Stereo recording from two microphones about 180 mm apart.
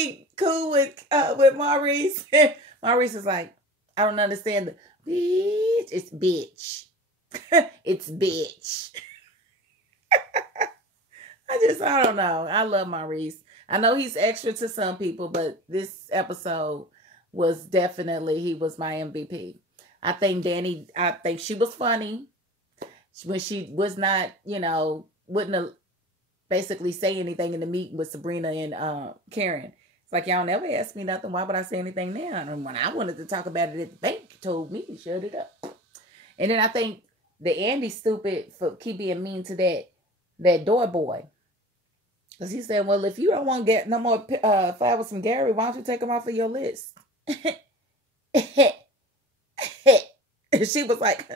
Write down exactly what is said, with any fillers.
cool with uh, with Maurice. Maurice is like, I don't understand the bitch. It's bitch. It's bitch. I just, I don't know. I love Maurice. I know he's extra to some people, but this episode was definitely, he was my M V P. I think Danny, I think she was funny when she was not, you know, wouldn't have basically say anything in the meeting with Sabrina and uh, Karen. It's like, y'all never asked me nothing. Why would I say anything now? And when I wanted to talk about it at the bank, you told me to shut it up. And then I think the Andy's stupid for keep being mean to that, that door boy. Because he said, well, if you don't want to get no more uh, flowers from Gary, why don't you take him off of your list? She was like,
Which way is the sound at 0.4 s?
35° right (ahead or behind).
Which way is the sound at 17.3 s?
30° right (ahead or behind).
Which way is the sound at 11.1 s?
35° right (ahead or behind).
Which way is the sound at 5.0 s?
20° right (ahead or behind).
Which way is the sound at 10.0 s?
35° right (ahead or behind).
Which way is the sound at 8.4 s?
30° right (ahead or behind).